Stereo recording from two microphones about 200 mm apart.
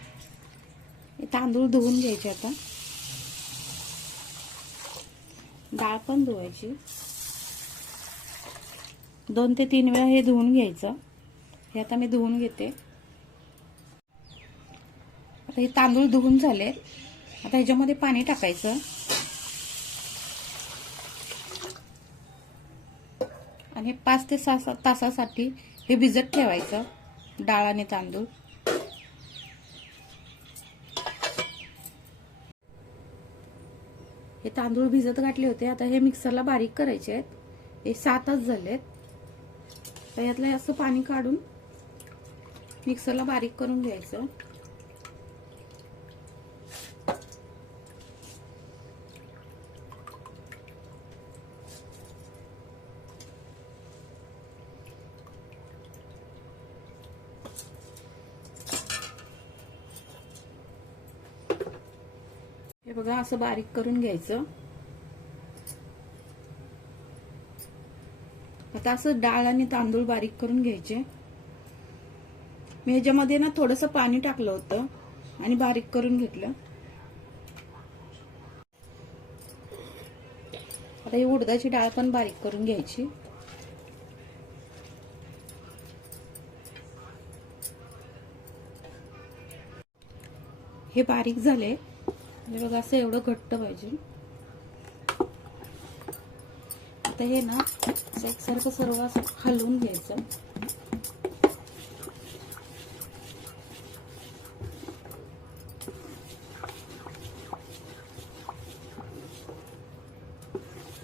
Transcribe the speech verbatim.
तांदूळ धुवून घ्यायचे. आता डाळ पण धुवायची. दोन ते तीन वेळा हे धुवून घ्यायचं. हे आता मी धुवून घेते. आता हे तांदूळ धुवून झाले. आता ह्याच्यामध्ये पाणी टाकायचं आणि पाच ते सहा तासासाठी हे भिजत ठेवायचं, डाळ आणि तांदूळ. हे तांदूळ भिजत घातले होते. आता हे मिक्सरला बारीक करायचे आहेत. हे सात तास झालेत. तर यातलं असं पाणी काढून मिक्सरला बारीक करून घ्यायचं. हे बघा असं बारीक करून घ्यायचं. आता असं डाळ आणि तांदूळ बारीक करून घ्यायचे. मी ह्याच्यामध्ये ना थोडंसं पाणी टाकलं होतं आणि बारीक करून घेतलं. आता ही उडदाची डाळ पण बारीक करून घ्यायची. हे बारीक झाले. हे बघा असं एवढं घट्ट पाहिजे. आता हे ना एकसारखं सर्व असं हलवून घ्यायचं.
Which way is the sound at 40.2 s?
55° left (ahead or behind).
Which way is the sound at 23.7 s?
45° left (ahead or behind).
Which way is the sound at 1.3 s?
40° left (ahead or behind).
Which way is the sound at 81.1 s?
45° left (ahead or behind).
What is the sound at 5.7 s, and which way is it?
A woman's voice, 35° left (ahead or behind).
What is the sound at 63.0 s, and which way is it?
A woman's voice, 45° left (ahead or behind).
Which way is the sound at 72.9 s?
40° left (ahead or behind).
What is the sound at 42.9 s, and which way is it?
A woman's voice, 40° left (ahead or behind).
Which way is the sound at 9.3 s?
30° left (ahead or behind).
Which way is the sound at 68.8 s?
40° left (ahead or behind).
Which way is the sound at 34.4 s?
45° left (ahead or behind).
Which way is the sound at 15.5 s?
45° left (ahead or behind).